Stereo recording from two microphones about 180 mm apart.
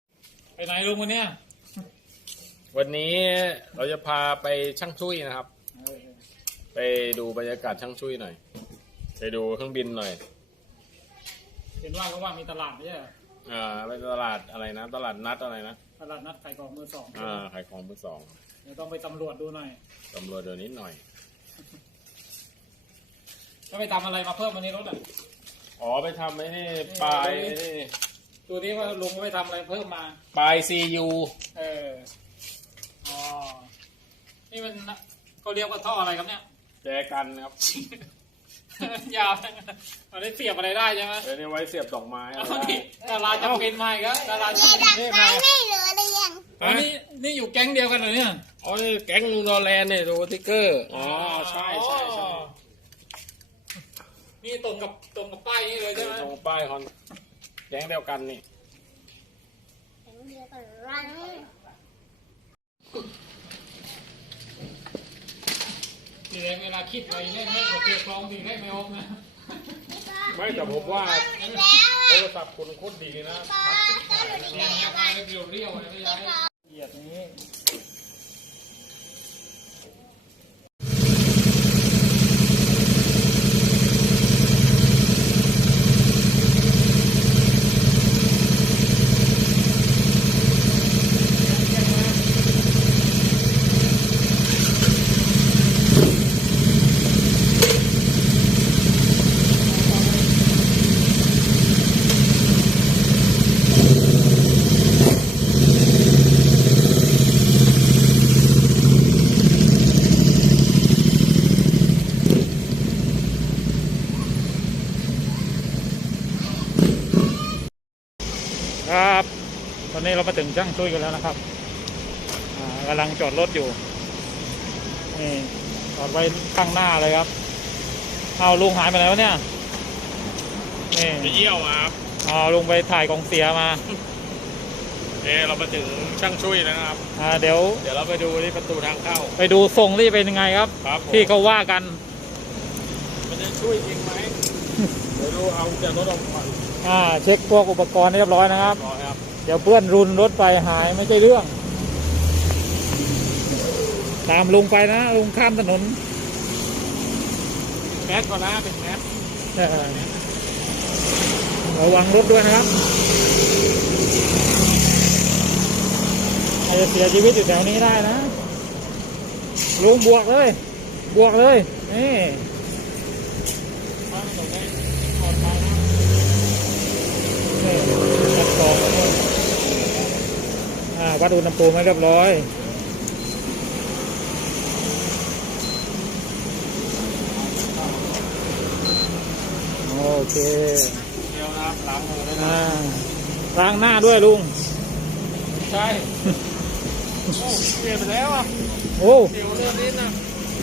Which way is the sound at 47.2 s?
35° left (ahead or behind).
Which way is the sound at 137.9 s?
10° right (ahead or behind).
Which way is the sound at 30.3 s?
35° left (ahead or behind).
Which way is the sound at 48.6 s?
45° left (ahead or behind).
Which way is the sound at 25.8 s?
10° left (ahead or behind).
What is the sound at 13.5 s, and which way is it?
Speech, 5° left (ahead or behind).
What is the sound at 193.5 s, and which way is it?
Speech, 30° right (ahead or behind).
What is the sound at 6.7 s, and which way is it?
Speech, centre (ahead or behind).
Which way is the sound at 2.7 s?
5° left (ahead or behind).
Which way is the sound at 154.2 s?
55° right (ahead or behind).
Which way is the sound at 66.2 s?
35° right (ahead or behind).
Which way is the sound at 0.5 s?
40° left (ahead or behind).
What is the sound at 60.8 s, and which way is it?
A child's voice, 15° right (ahead or behind).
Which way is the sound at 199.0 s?
40° right (ahead or behind).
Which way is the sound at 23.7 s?
25° right (ahead or behind).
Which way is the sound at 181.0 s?
50° right (ahead or behind).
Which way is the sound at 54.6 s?
40° left (ahead or behind).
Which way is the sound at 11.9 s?
25° right (ahead or behind).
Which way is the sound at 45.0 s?
20° left (ahead or behind).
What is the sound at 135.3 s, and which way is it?
Speech, 10° right (ahead or behind).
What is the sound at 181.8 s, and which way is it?
Speech, 50° right (ahead or behind).